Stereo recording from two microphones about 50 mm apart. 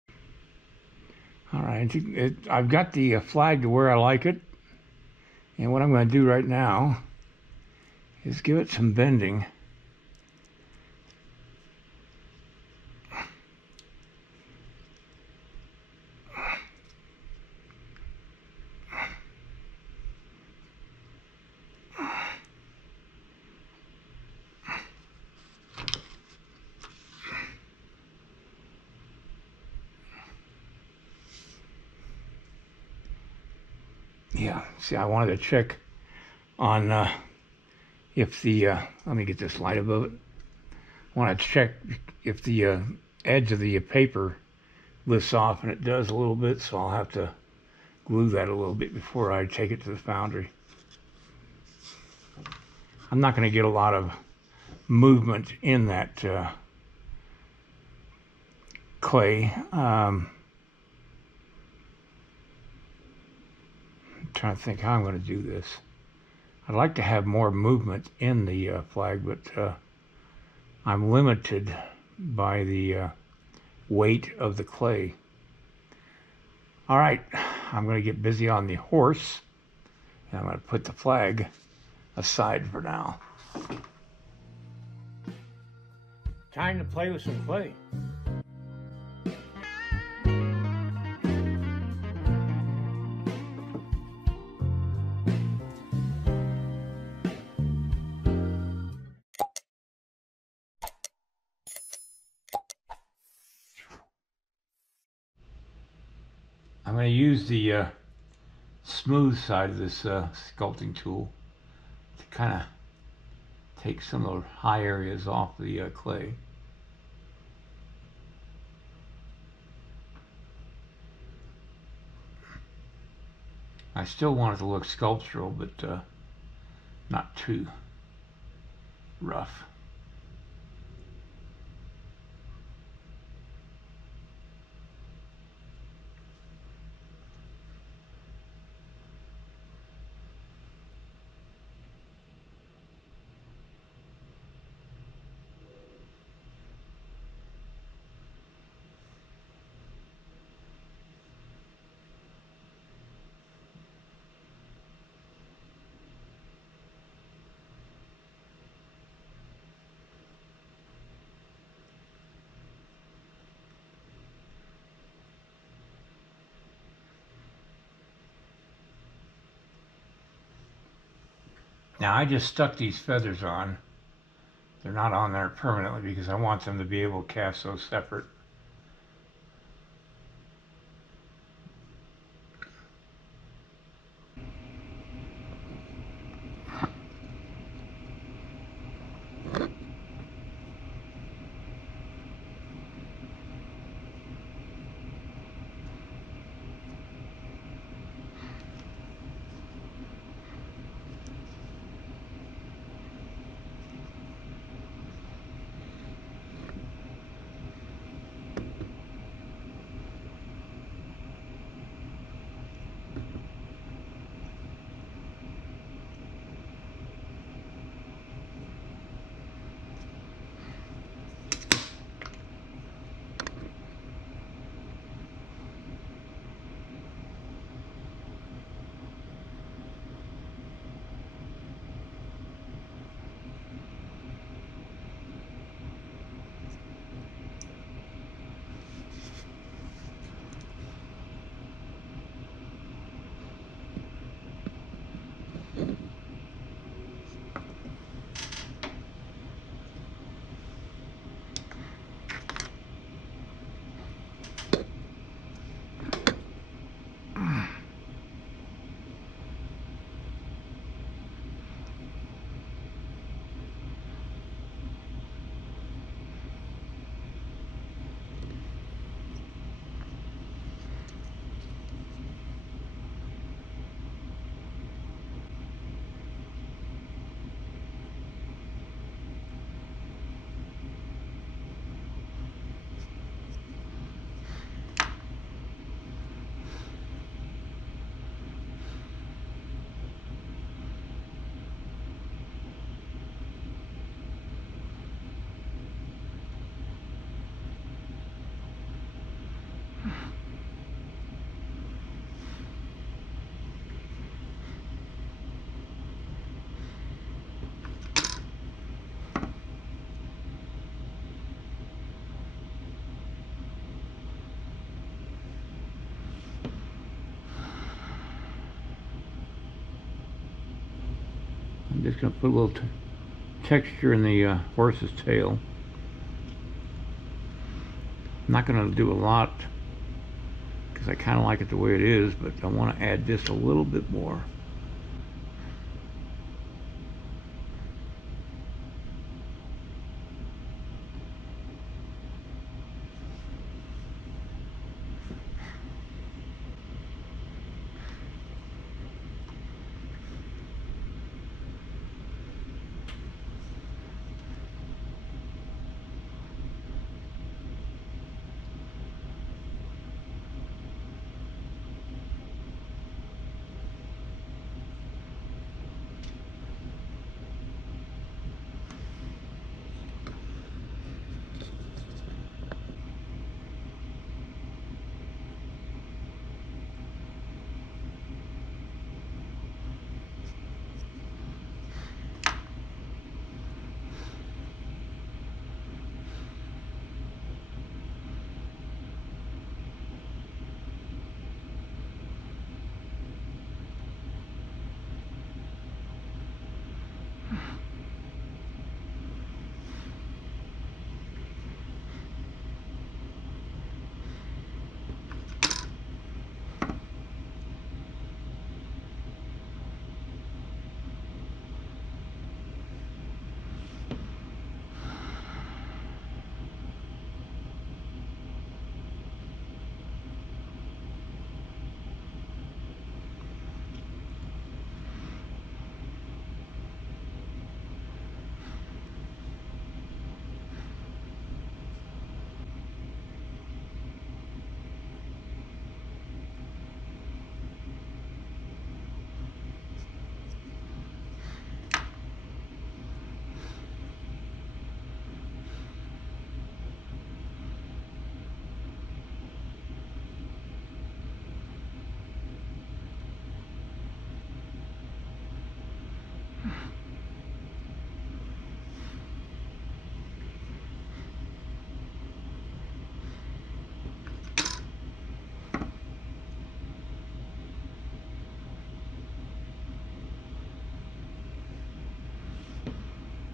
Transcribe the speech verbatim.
All right, it, it, I've got the flag to where I like it. And what I'm going to do right now is give it some bending. Yeah, see, I wanted to check on uh, if the, uh, let me get this light above it. I want to check if the uh, edge of the paper lifts off, and it does a little bit, so I'll have to glue that a little bit before I take it to the foundry. I'm not going to get a lot of movement in that uh, clay. Um, Trying to think how I'm going to do this. I'd like to have more movement in the uh, flag, but uh, I'm limited by the uh, weight of the clay. All right, I'm going to get busy on the horse, and I'm going to put the flag aside for now. Time to play with some clay. I'm going to use the uh, smooth side of this uh, sculpting tool to kind of take some of the high areas off the uh, clay. I still want it to look sculptural, but uh, not too rough. Now I just stuck these feathers on. They're not on there permanently because I want them to be able to cast those separate. I'm just going to put a little t texture in the uh, horse's tail. I'm not going to do a lot because I kind of like it the way it is, but I want to add just a little bit more.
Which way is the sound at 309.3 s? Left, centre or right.
Centre.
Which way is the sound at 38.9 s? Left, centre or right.
Right.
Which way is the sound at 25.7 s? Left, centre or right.
Centre.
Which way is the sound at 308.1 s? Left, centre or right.
Centre.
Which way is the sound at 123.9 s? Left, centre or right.
Right.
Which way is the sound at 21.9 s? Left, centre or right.
Right.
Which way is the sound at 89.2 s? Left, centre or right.
Centre.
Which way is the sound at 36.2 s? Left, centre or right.
Right.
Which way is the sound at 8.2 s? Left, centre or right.
Right.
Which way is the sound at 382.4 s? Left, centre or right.
Centre.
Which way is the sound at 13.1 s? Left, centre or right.
Right.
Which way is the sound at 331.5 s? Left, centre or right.
Right.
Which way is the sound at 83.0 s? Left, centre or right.
Right.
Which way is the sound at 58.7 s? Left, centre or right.
Right.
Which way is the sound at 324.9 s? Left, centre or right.
Right.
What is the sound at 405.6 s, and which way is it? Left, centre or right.
Coin, centre.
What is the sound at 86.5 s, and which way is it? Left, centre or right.
Speech, centre.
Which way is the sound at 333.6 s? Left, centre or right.
Right.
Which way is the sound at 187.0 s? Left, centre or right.
Right.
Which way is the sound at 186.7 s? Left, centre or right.
Centre.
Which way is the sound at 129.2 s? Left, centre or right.
Right.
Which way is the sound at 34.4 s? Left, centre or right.
Right.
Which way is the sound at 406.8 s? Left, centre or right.
Centre.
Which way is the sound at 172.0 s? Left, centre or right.
Right.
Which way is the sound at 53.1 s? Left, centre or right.
Right.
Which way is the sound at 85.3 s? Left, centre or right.
Centre.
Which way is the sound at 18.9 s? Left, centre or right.
Right.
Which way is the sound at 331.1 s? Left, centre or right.
Right.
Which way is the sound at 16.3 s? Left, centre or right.
Right.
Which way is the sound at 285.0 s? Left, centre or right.
Centre.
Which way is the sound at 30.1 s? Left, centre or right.
Right.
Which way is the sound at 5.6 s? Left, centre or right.
Right.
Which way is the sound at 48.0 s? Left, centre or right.
Right.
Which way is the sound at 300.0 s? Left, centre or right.
Right.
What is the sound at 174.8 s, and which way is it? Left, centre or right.
Speech, right.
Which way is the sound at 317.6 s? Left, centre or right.
Right.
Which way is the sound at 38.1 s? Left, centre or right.
Right.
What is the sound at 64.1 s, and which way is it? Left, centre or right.
Speech, right.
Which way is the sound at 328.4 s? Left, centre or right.
Right.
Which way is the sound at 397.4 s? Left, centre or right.
Right.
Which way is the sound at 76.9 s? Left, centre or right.
Right.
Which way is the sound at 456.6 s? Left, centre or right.
Right.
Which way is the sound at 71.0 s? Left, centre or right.
Right.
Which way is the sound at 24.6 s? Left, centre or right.
Right.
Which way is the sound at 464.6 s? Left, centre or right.
Centre.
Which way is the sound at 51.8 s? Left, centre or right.
Centre.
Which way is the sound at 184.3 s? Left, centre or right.
Right.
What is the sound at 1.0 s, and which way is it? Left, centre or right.
Speech, right.